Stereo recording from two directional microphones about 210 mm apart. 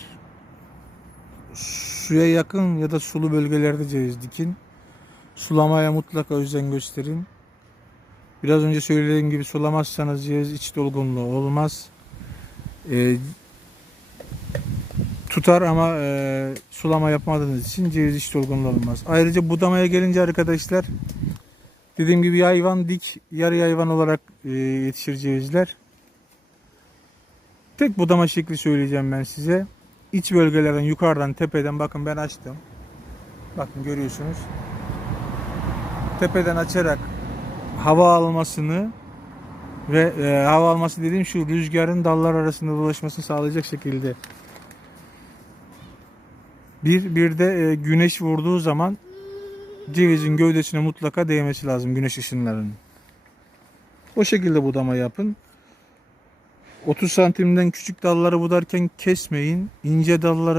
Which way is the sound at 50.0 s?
10° left (ahead or behind).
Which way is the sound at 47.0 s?
15° left (ahead or behind).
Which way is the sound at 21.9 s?
10° left (ahead or behind).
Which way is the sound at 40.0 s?
15° left (ahead or behind).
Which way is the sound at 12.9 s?
15° left (ahead or behind).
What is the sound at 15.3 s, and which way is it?
Speech, 10° left (ahead or behind).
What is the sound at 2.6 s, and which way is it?
Speech, centre (ahead or behind).